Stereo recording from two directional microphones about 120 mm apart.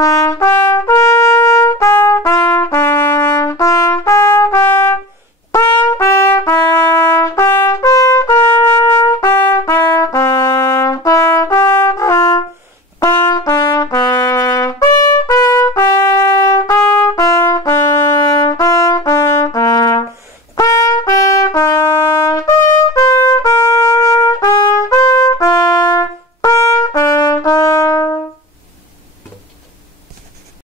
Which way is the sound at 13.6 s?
35° left (ahead or behind).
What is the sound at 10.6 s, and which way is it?
Trumpet, 25° left (ahead or behind).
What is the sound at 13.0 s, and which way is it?
Brass instrument, 25° left (ahead or behind).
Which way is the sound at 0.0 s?
25° left (ahead or behind).